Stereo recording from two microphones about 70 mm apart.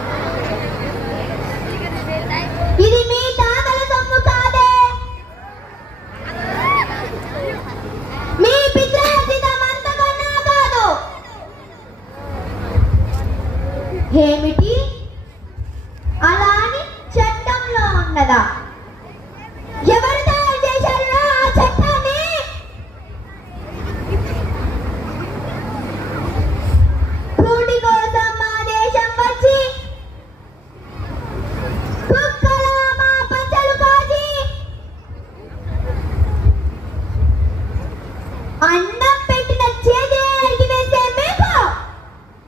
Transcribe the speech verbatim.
ఇది మీ తాతల సొమ్ము కాదే, మీ పిత్రార్జితం అంతకన్నా కాదు. ఏమిటి అలా అని చట్టంలో ఉన్నదా? ఎవరు తయారు చేశారు ఆ చట్టాన్ని? కూటి కోసం మా దేశం వచ్చి కుక్కలా మా పంచలు కాచి అన్నం పెట్టిన చేతి వేసే మీకు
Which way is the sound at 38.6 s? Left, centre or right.
Left.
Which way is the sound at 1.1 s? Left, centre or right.
Centre.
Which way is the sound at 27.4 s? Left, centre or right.
Left.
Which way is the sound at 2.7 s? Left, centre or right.
Left.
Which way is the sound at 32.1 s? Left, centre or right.
Left.